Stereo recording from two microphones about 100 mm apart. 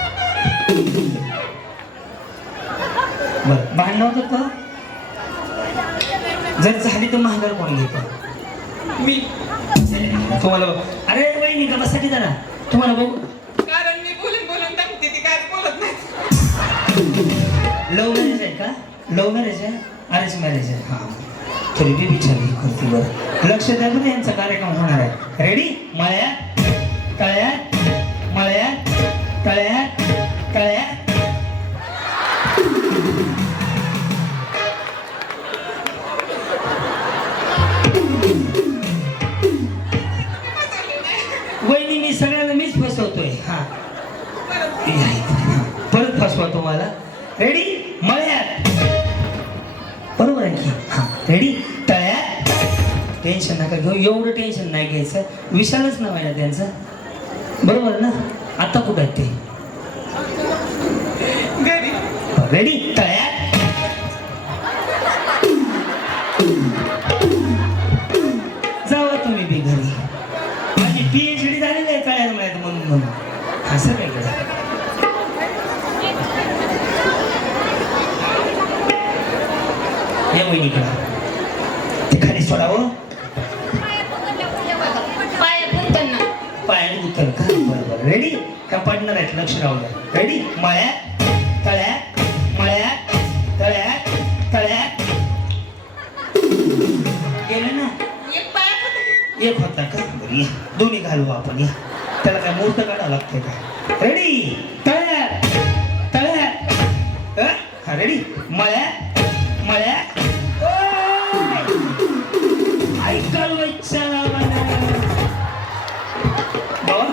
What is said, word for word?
बर भांडण होतं का? जर झाली तर महागार कोण घेतो? मी. तुम्हाला अरे वहिनी का बसा की जरा तुम्हाला बघू. कारण मी बोलून बोलून दमते ती काय बोलत नाही. लव्ह मॅरेज आहे का? लव्ह मॅरेज आहे अरेंज मॅरेज आहे? हा थोडी बी विचारली करते बरं. लक्ष द्या बरं यांचा कार्यक्रम होणार आहे. रेडी? मळ्यात तळ्यात मळ्यात तळ्यात तळ्यात. वहिनी मी सगळ्यांना मीच फसवतोय. हा परत फसवा तुम्हाला. रेडी? मळ्यात बरोबर आहे की? हा रेडी? तळ्यात. टेन्शन नका घेऊ, एवढं टेन्शन नाही घ्यायचं. विशालच नाव आहे ना त्यांचं बरोबर ना? आता कुठं आहेत ते? रेडी? तळ्यात. जावा तुम्ही बी घरी. माझी पीएचडी झालेली आहे तळ्यात मळ्यात म्हणून म्हणून असं काय करा. या वहिनीकडा ते खाली सोडावं. पायात उतर का? बरोबर. रेडी? का पडणार आहेत? लक्ष राहू द्या. रेडी? मळ्यात तळ्यात मळ्यात तळ्यात तळ्यात. गेलं ना? एक होता का? बरं दोन्ही घालू आपण. या त्याला काय मूर्त काढावं लागतंय का? रेडी? तळ्यात तळ्यात. हा रेडी? मळ्यात मळ्यात. ऐकाल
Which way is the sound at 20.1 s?
35° left (ahead or behind).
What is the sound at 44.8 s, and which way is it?
Music, 35° left (ahead or behind).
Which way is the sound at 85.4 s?
35° left (ahead or behind).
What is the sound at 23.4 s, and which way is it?
Speech, 35° left (ahead or behind).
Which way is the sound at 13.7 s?
35° left (ahead or behind).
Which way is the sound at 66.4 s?
35° left (ahead or behind).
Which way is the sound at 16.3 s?
35° left (ahead or behind).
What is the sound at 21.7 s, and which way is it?
Speech, 35° left (ahead or behind).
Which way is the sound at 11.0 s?
35° left (ahead or behind).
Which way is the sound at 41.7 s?
35° left (ahead or behind).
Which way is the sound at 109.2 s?
35° left (ahead or behind).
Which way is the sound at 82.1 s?
35° left (ahead or behind).